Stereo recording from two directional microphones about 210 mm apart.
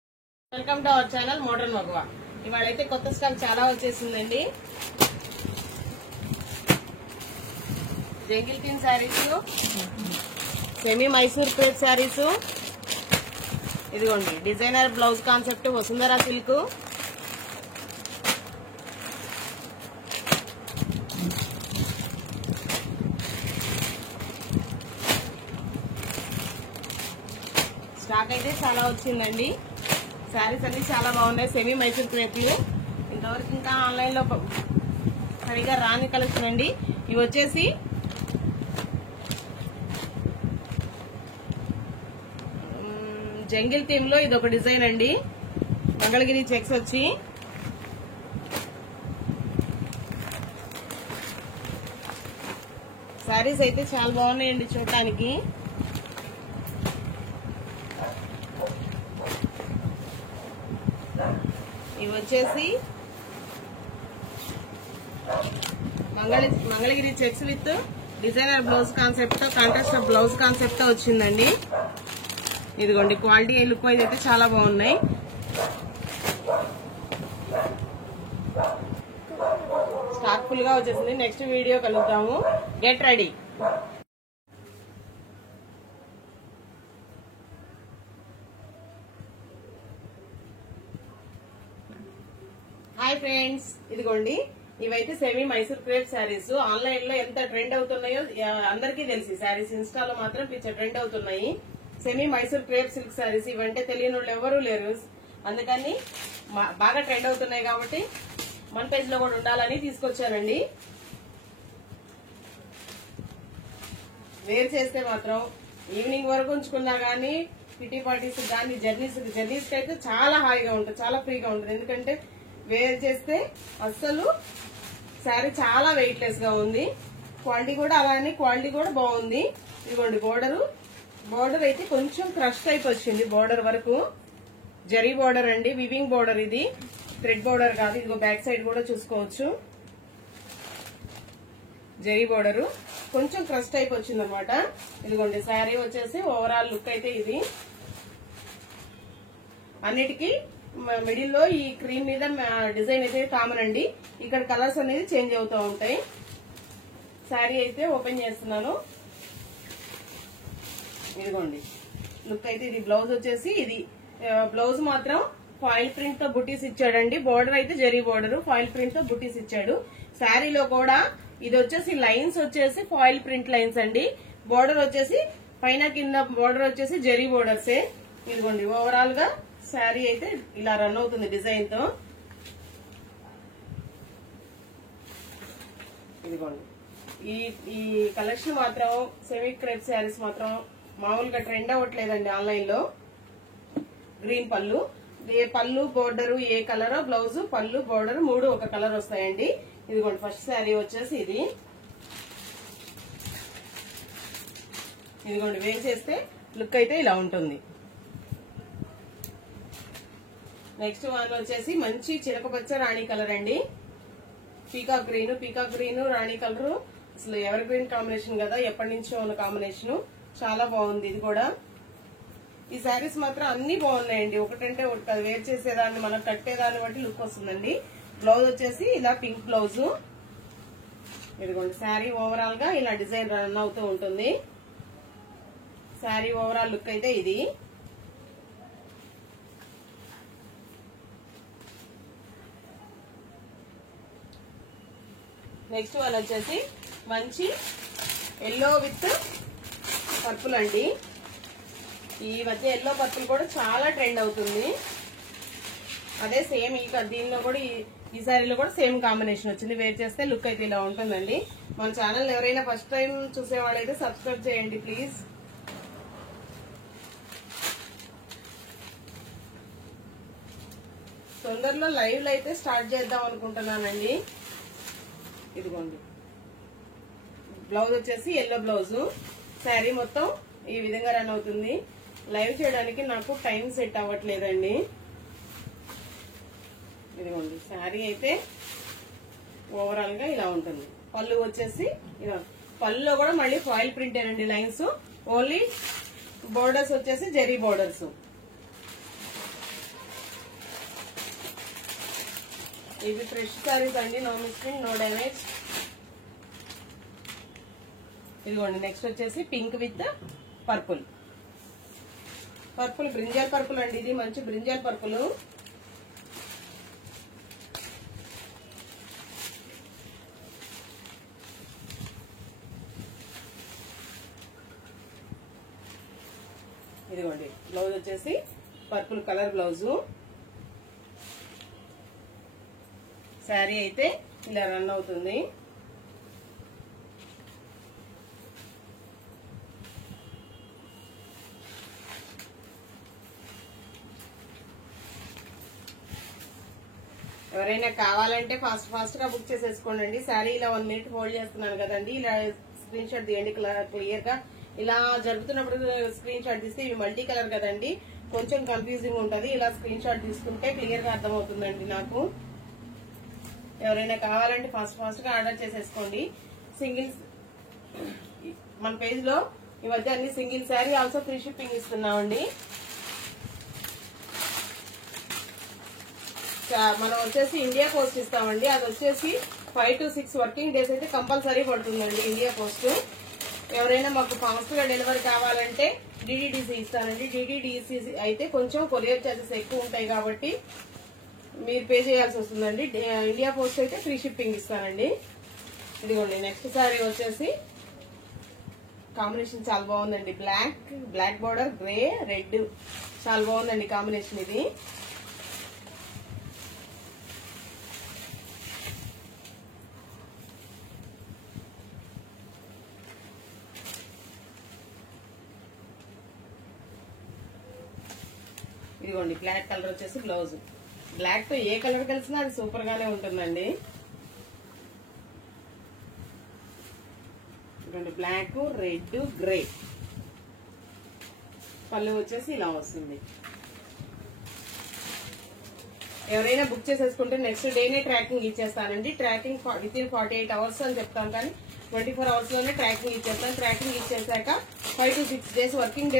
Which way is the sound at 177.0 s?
45° left (ahead or behind).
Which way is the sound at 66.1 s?
50° left (ahead or behind).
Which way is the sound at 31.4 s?
30° left (ahead or behind).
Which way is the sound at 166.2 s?
40° left (ahead or behind).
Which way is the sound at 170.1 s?
40° left (ahead or behind).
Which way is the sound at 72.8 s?
55° left (ahead or behind).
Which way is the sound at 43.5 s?
45° left (ahead or behind).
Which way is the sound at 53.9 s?
45° left (ahead or behind).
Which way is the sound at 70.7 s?
55° left (ahead or behind).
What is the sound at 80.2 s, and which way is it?
A woman's voice, 20° left (ahead or behind).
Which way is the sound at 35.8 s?
25° left (ahead or behind).